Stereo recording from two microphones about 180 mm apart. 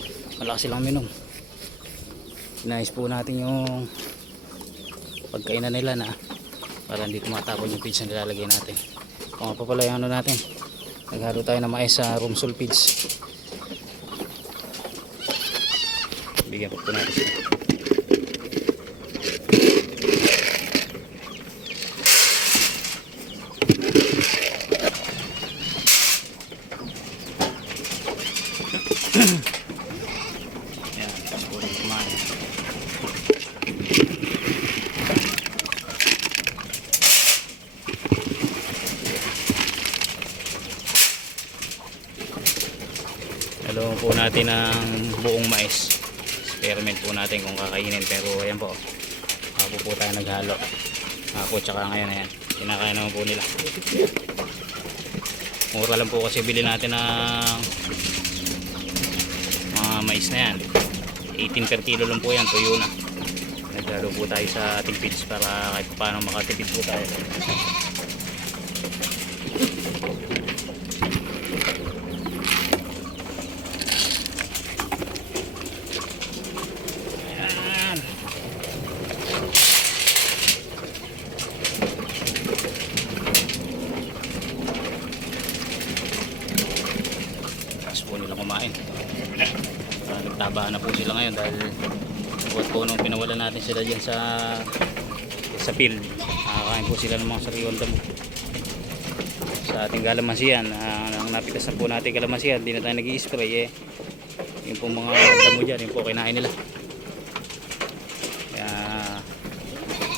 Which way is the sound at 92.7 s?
35° left (ahead or behind).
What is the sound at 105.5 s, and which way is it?
Speech, 10° left (ahead or behind).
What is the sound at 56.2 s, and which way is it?
Speech, centre (ahead or behind).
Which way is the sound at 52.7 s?
35° left (ahead or behind).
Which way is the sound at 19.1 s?
50° right (ahead or behind).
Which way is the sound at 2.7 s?
25° left (ahead or behind).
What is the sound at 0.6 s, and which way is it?
Speech, 15° left (ahead or behind).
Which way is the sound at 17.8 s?
45° right (ahead or behind).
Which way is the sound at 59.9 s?
5° right (ahead or behind).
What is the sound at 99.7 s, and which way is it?
Speech, 15° left (ahead or behind).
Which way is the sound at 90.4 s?
30° left (ahead or behind).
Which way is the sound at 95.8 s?
10° left (ahead or behind).